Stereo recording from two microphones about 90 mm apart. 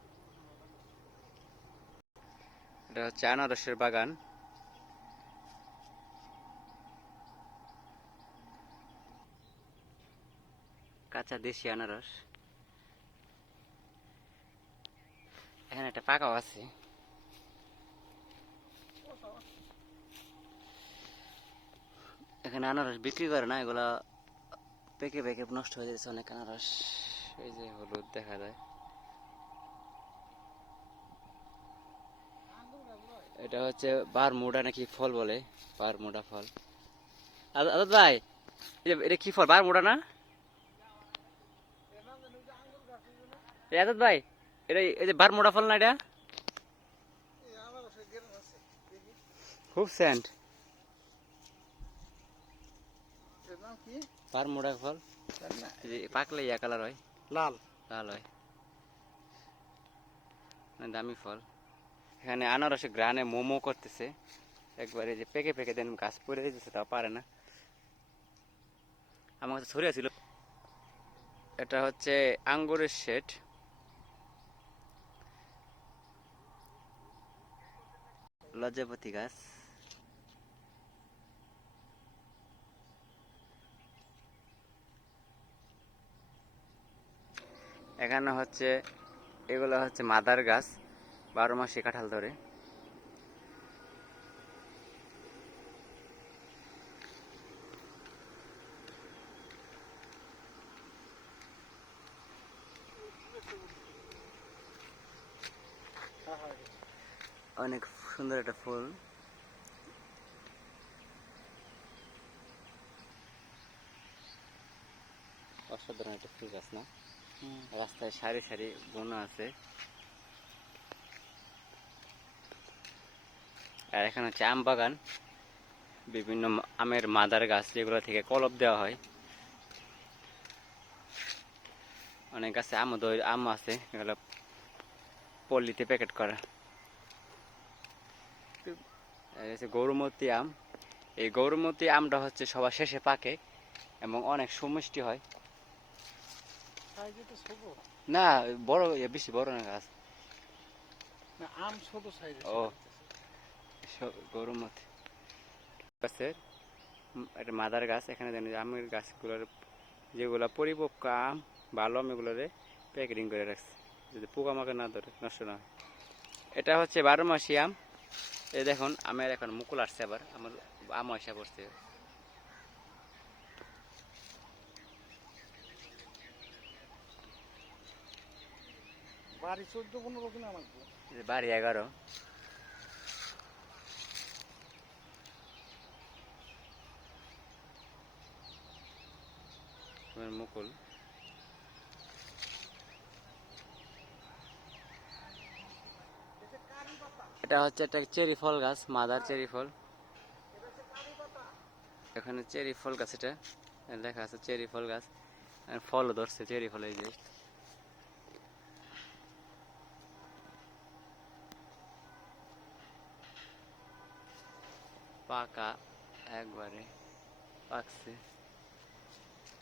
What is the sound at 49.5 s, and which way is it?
Speech, 35° right (ahead or behind).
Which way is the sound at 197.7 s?
55° right (ahead or behind).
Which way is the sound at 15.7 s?
45° right (ahead or behind).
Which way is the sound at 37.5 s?
85° right.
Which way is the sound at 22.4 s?
15° right (ahead or behind).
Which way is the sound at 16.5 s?
55° right (ahead or behind).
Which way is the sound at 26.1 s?
50° right (ahead or behind).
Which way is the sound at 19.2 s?
25° left (ahead or behind).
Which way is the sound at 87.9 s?
15° right (ahead or behind).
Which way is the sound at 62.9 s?
5° left (ahead or behind).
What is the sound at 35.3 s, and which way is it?
Speech, 80° right.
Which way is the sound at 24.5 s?
10° right (ahead or behind).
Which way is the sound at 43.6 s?
20° right (ahead or behind).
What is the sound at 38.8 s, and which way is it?
Speech, 55° right (ahead or behind).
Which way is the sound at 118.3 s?
25° right (ahead or behind).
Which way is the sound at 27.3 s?
40° right (ahead or behind).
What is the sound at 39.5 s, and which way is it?
Speech, 30° right (ahead or behind).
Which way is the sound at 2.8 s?
Centre (ahead or behind).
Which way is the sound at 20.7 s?
65° right (ahead or behind).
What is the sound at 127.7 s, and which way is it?
Speech, 15° right (ahead or behind).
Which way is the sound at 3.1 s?
10° right (ahead or behind).